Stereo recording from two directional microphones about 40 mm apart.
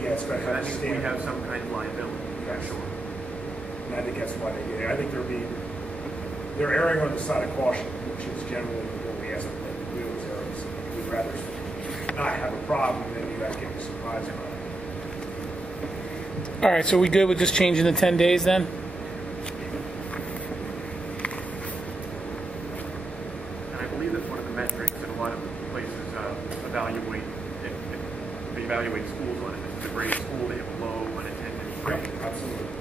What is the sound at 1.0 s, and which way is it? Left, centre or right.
Speech, centre.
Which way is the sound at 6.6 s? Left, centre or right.
Left.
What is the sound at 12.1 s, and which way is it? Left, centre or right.
A man's voice, left.